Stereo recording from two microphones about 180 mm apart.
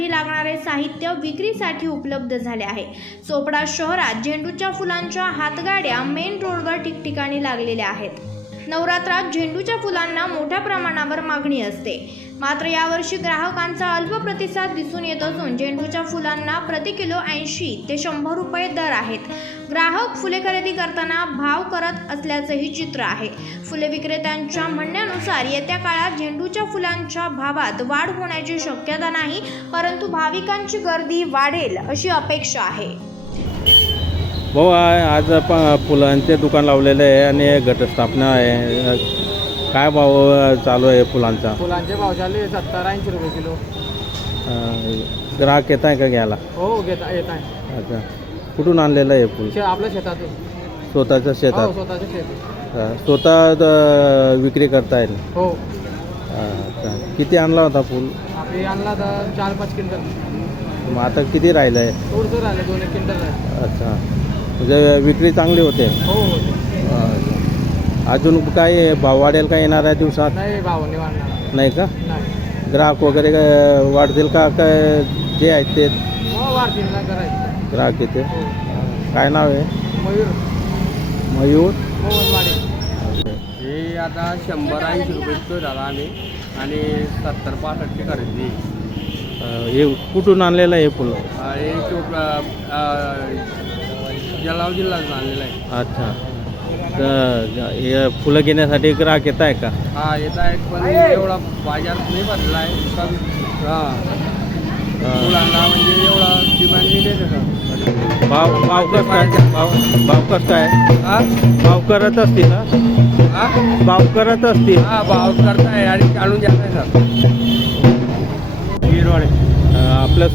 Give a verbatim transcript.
लागणारे साहित्य विक्रीसाठी उपलब्ध झाले आहे। चोपडा शहरात झेंडूच्या फुलांच्या हातगाड्या मेन रोडवर ठिकठिकाणी लागलेल्या आहेत। नवरात्रात झेंडूच्या फुलांना मोठ्या प्रमाणावर मागणी असते, मात्र यावर्षी ग्राहकांचा अल्प प्रतिसाद दिसून येत असून झेंडूच्या फुलांना प्रति किलो ऐंशी ते शंभर रुपये दर आहेत। ग्राहक फुले खरेदी करताना भाव करत असल्याचंही चित्र आहे। फुले विक्रेत्यांच्या म्हणण्यानुसार येत्या काळात झेंडूच्या फुलांच्या भावात वाढ होण्याची शक्यता नाही, परंतु भाविकांची गर्दी वाढेल अशी अपेक्षा आहे। भाऊ, आज आपण फुलांचे दुकान लावलेले आहे आणि घटस्थापना आहे, काय भाव चालू आहे फुलांचा? फुलांचे भाव चालू आहे सत्तर ऐंशी रुपये किलो। ग्राहक येत आहे का घ्यायला? हो, घेता येत आहे। अच्छा, कुठून आणलेलं आहे फुल? आपल्या शेतातून। स्वतःच्या शेतात? हो, स्वतःच्या शेतात। स्वतः विक्री करता येईल? हो। अच्छा, किती आणला होता फुल? आम्ही आणला होता चार पाच क्विंटल। मग आता किती राहिलं आहे? थोडंसं राहिलं, दोन एक क्विंटल राहिलं। अच्छा, म्हणजे विक्री चांगली होते? हो होते। अजून काय भाव वाढेल का येणाऱ्या दिवसात? नाही, भाव नाही वाढणार। नाही का? नाही। ग्राहक वगैरे वाढतील का? काय जे आहेत ते वाढतील ना ग्राहक? ग्राहक येते। काय नाव आहे? मयूर। मयूर हे आता शंभर ऐंशी रुपये झाला आम्ही आणि सत्तर पासष्टची खरेदी। हे कुठून आणलेलं आहे फुलं? हे जळगाव जिल्ह्यातून आणलेलं आहे। अच्छा, तर हे फुलं घेण्यासाठी ग्राहक येत आहे का? हां, येत आहेत, पण एवढा बाजार नाही भरला आहे। हां, फुलांना म्हणजे एवढा डिमांड नाही देत का? भाव भाव कसं काय? भाव भाव कसं काय? हां, भाव करत असतील ना? हां, भाव करत असतील? हां, भाव करताय आणि आणून जात आहे सर। गिरवाडे आपलं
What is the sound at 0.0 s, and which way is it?
A woman's voice, 10° left (ahead or behind).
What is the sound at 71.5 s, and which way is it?
Speech, 20° left (ahead or behind).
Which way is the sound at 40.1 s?
15° left (ahead or behind).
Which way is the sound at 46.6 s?
5° left (ahead or behind).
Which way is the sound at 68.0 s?
20° left (ahead or behind).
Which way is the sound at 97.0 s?
10° left (ahead or behind).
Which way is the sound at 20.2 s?
10° left (ahead or behind).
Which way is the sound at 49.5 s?
5° left (ahead or behind).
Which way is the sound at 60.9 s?
20° left (ahead or behind).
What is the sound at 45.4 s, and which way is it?
Speech, 15° left (ahead or behind).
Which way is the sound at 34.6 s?
5° left (ahead or behind).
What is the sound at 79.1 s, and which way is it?
Speech, 20° left (ahead or behind).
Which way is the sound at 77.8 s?
20° left (ahead or behind).